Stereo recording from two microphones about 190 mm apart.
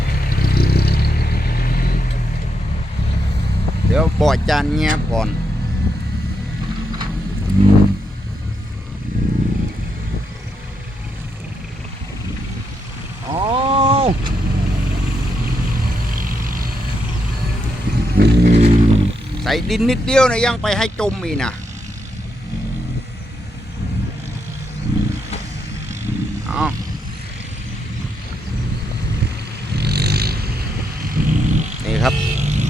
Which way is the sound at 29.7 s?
60° right (ahead or behind).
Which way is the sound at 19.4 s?
Centre (ahead or behind).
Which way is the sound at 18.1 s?
55° right (ahead or behind).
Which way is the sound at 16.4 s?
50° right (ahead or behind).